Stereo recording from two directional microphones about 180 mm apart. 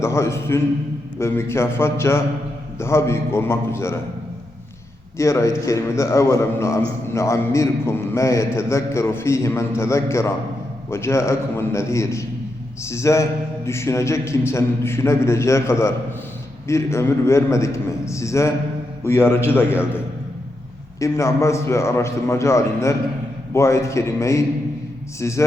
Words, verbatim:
daha üstün ve mükafatça daha büyük olmak üzere. Diğer ayet-i kerimede اَوَلَمْ نُعَمِّرْكُمْ مَا يَتَذَكَّرُ ف۪يهِ مَنْ تَذَكَّرَ وَجَاءَكُمُ النَّذ۪يرِ Size düşünecek kimsenin düşünebileceği kadar bir ömür vermedik mi? Size uyarıcı da geldi. İbn Abbas ve araştırmacı alimler bu ayet-i kerimeyi size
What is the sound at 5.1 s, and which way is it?
A man's voice, 15° left (ahead or behind).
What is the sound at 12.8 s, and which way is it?
A man's voice, 15° left (ahead or behind).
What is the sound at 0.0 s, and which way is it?
A man's voice, 15° left (ahead or behind).